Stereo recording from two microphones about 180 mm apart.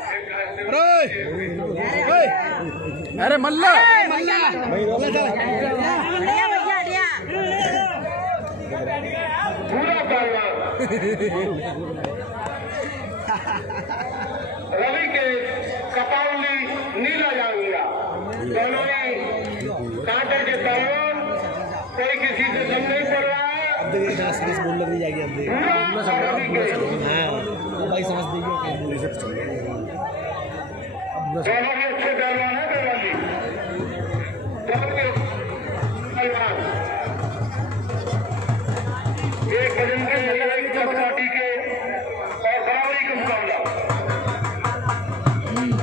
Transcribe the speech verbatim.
अरे मल्ला रवि के कपाली नीला जांगिया दोनों ही कांटे के दौरान कोई किसी से कम नहीं पड़ रहा है। अब देखिए सीरीज बोल लग जाएगी। अब देखिए भाई समझ देखिए दोनों भी अच्छे पहलवान है। पहलवान एक वजन के पार्टी के और बराबरी का मुकाबला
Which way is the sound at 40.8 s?
75° right (ahead or behind).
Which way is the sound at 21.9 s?
70° right (ahead or behind).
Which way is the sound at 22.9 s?
65° right (ahead or behind).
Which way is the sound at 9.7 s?
75° right (ahead or behind).